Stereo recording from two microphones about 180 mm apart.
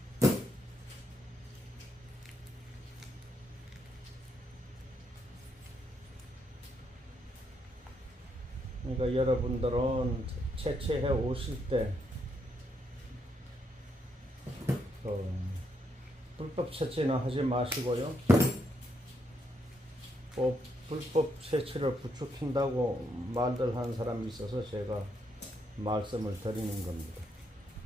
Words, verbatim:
그러니까 여러분들은 채취해 오실 때 그 불법 채취는 하지 마시고요. 뭐 불법 채취를 부추긴다고 말들 하는 사람이 있어서 제가 말씀을 드리는 겁니다.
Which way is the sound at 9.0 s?
30° right (ahead or behind).